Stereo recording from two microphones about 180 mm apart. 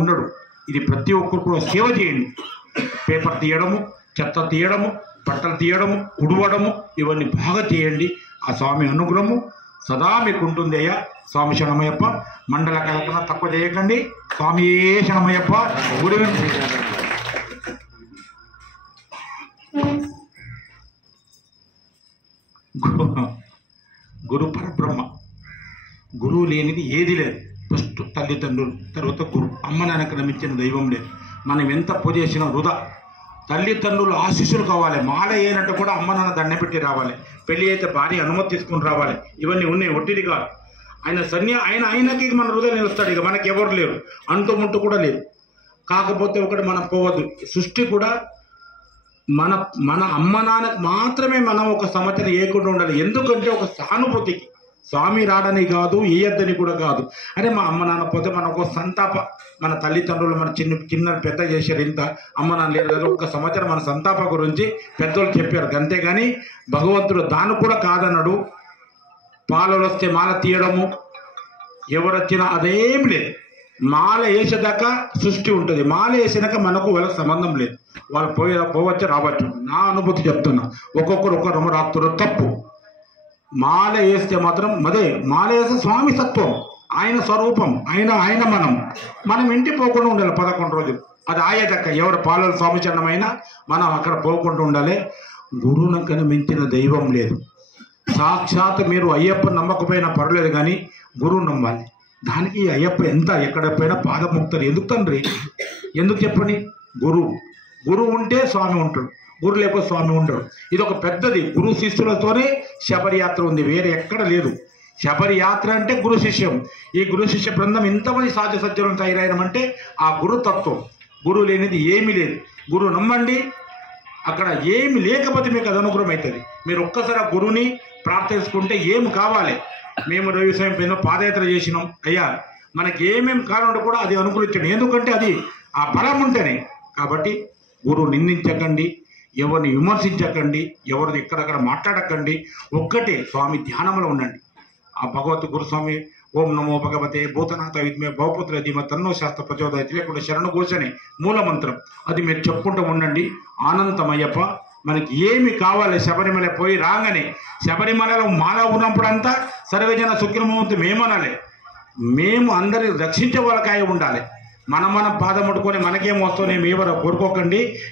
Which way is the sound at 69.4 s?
30° left (ahead or behind).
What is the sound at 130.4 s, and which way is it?
A man's voice, 30° left (ahead or behind).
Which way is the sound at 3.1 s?
35° left (ahead or behind).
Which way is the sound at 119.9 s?
30° left (ahead or behind).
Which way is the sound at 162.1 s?
30° left (ahead or behind).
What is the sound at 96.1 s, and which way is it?
A man's voice, 30° left (ahead or behind).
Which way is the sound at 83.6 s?
30° left (ahead or behind).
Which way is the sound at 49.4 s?
25° left (ahead or behind).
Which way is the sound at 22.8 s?
35° left (ahead or behind).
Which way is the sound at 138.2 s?
30° left (ahead or behind).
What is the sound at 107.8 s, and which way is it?
A man's voice, 30° left (ahead or behind).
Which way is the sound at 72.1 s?
30° left (ahead or behind).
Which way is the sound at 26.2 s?
35° left (ahead or behind).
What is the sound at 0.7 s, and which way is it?
A man's voice, 35° left (ahead or behind).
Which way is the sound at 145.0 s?
30° left (ahead or behind).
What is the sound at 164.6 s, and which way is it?
Mantra, 30° left (ahead or behind).